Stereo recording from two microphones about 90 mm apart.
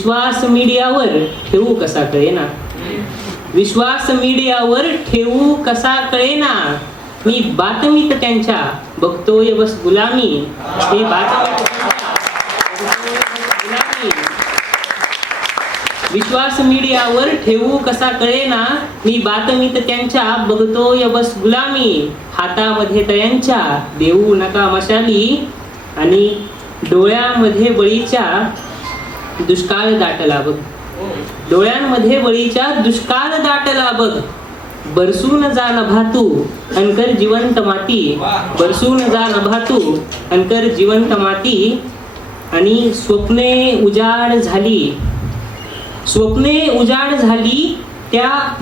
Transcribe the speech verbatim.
विश्वास मीडियावर ठेवू कसा कळेना, विश्वास मीडियावर ठेवू कसा कळेना, मी बातमीत त्यांच्या बघतोय बस गुलामी, हे बातमीत गुलामी, विश्वास मीडियावर ठेवू कसा कळेना, मी बातमीत त्यांच्या बघतोय बस गुलामी, हातामध्ये तयांच्या देऊ नका मशाली, आणि डोळ्यामध्ये बळीच्या दुष्काळ दाटला बघ, डोळ्यांमध्ये बळीच्या दुष्काळ दाटला बघ, बरसून जाण भातू अनकर जिवंत माती, बरसून जाण भातू अनकर जिवंत माती, आणि स्वप्ने उजाड झाली, स्वप्ने उजाड झाली त्या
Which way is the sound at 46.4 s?
15° right (ahead or behind).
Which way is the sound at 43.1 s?
15° right (ahead or behind).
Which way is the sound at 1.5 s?
15° right (ahead or behind).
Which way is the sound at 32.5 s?
20° right (ahead or behind).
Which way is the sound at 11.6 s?
55° left (ahead or behind).